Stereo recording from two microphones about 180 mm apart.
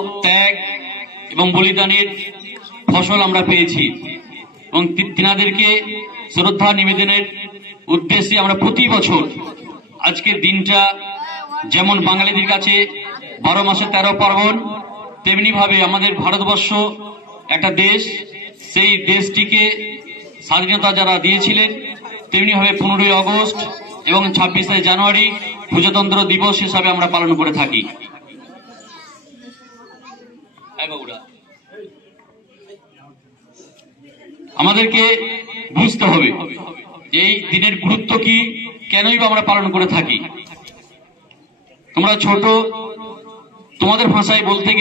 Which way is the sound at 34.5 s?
25° right (ahead or behind).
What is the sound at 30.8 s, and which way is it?
Chatter, 20° right (ahead or behind).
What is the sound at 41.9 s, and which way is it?
A man's voice, 25° right (ahead or behind).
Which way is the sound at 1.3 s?
25° right (ahead or behind).